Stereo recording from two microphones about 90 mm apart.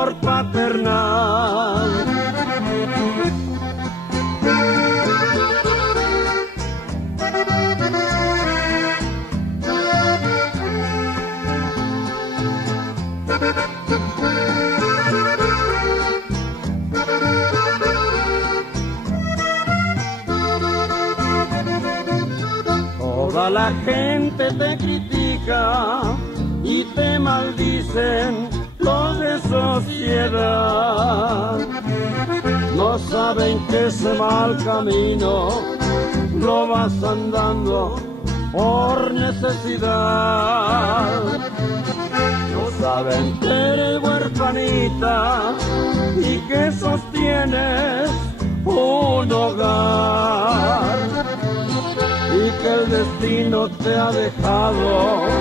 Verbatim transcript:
paternal. Toda la gente te critica y te maldicen los de sociedad. No saben que ese mal camino lo vas andando por necesidad. No saben que eres huerfanita y que sostienes un hogar y que el destino te ha dejado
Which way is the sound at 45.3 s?
45° left (ahead or behind).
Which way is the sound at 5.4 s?
65° left (ahead or behind).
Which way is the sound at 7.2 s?
35° left (ahead or behind).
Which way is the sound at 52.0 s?
60° left (ahead or behind).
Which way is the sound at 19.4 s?
25° left (ahead or behind).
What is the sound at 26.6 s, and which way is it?
Music, 55° left (ahead or behind).